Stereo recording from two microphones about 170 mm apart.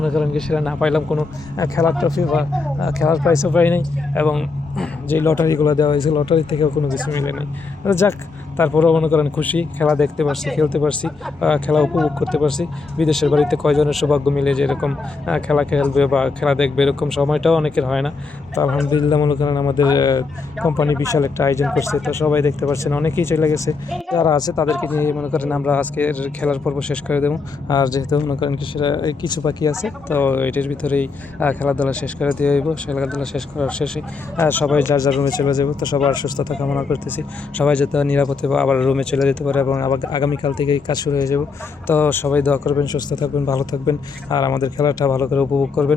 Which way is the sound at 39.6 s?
20° left (ahead or behind).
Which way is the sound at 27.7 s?
25° left (ahead or behind).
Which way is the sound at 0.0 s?
5° left (ahead or behind).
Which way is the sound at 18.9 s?
25° left (ahead or behind).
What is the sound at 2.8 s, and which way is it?
A man's voice, 20° left (ahead or behind).